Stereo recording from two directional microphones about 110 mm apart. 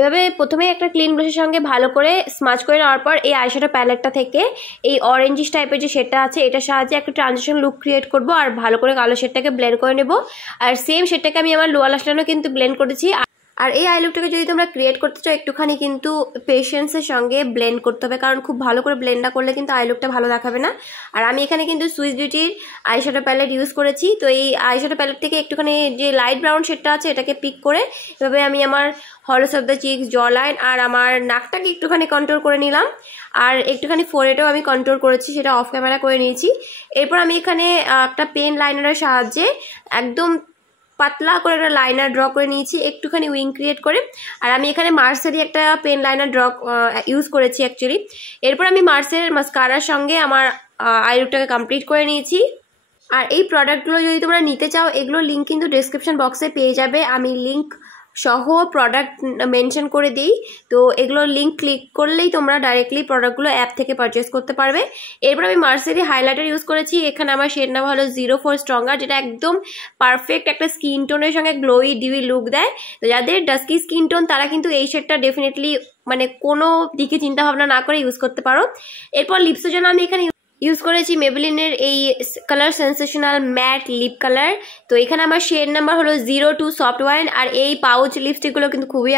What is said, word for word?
এভাবে প্রথমে একটা ক্লিন ব্রাশের সঙ্গে ভালো করে স্মাচ করে নেওয়ার পর এই আইশ্যাডো প্যালেটটা থেকে এই অরেঞ্জিশ টাইপের যে শেডটা আছে এটার সাহায্যে একটা ট্রানজিশন লুক ক্রিয়েট করব আর ভালো করে কালো শেডটাকে ব্লেন্ড করে নেব। আর সেম শেডটাকে আমি আমার লোয়ার ল্যাশ লাইনেও কিন্তু ব্লেন্ড করেছি। আর এই আই লুকটাকে যদি তোমরা ক্রিয়েট করতে চাও একটুখানি কিন্তু পেশেন্সের সঙ্গে ব্লেন্ড করতে হবে, কারণ খুব ভালো করে ব্লেন্ড না করলে কিন্তু আই লুকটা ভালো দেখাবে না। আর আমি এখানে কিন্তু সুইস বিউটির আইশ্যাডো প্যালেট ইউজ করেছি। তো এই আইশ্যাডো প্যালেট থেকে একটুখানি যে লাইট ব্রাউন শেডটা আছে এটাকে পিক করে এভাবে আমি আমার হলোস অফ দ্য চিক্স, জ লাইন আর আমার নাকটাকে একটুখানি কন্ট্রোল করে নিলাম। আর একটুখানি ফোরহেডেও আমি কন্ট্রোল করেছি, সেটা অফ ক্যামেরা করে নিয়েছি। এরপর আমি এখানে একটা পেন লাইনারের সাহায্যে একদম পাতলা করে একটা লাইনার ড্র করে নিয়েছি, একটুখানি উইং ক্রিয়েট করে। আর আমি এখানে মার্সেরই একটা পেন লাইনার ড্র ইউজ করেছি অ্যাকচুয়ালি। এরপর আমি মার্সের মাস্কারার সঙ্গে আমার আই লুকটাকে কমপ্লিট করে নিয়েছি। আর এই প্রোডাক্টগুলো যদি তোমরা নিতে চাও এগুলোর লিঙ্ক কিন্তু ডেসক্রিপশন বক্সে পেয়ে যাবে, আমি লিঙ্ক সহ প্রোডাক্ট মেনশন করে দিই। তো এগুলোর লিঙ্ক ক্লিক করলেই তোমরা ডাইরেক্টলি প্রোডাক্টগুলো অ্যাপ থেকে পারচেস করতে পারবে। এরপর আমি মার্সেরি হাইলাইটার ইউজ করেছি। এখানে আমার শেড নাম হলো জিরো ফোর স্ট্রঙ্গার, যেটা একদম পারফেক্ট একটা স্কিন টোনের সঙ্গে গ্লোই ডিউই লুক দেয়। তো যাদের ডাস্কি স্কিন টোন তারা কিন্তু এই শেডটা ডেফিনেটলি মানে কোনো দিকে চিন্তা ভাবনা না করে ইউজ করতে পারো। এরপর লিপসের জন্য আমি এখানে ইউজ করেছি মেবেলিনের এই colour sensational mat lip colour. তো এখানে আমার শেড নাম্বার হলো জিরো টু সফট ওয়াইন। আর এই পাউচ লিপস্টিকগুলো কিন্তু খুবই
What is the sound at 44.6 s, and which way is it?
A woman's voice, 15° left (ahead or behind).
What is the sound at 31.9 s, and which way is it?
Speech, 20° left (ahead or behind).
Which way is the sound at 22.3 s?
20° left (ahead or behind).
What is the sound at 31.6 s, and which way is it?
A woman's voice, 35° left (ahead or behind).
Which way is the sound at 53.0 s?
30° left (ahead or behind).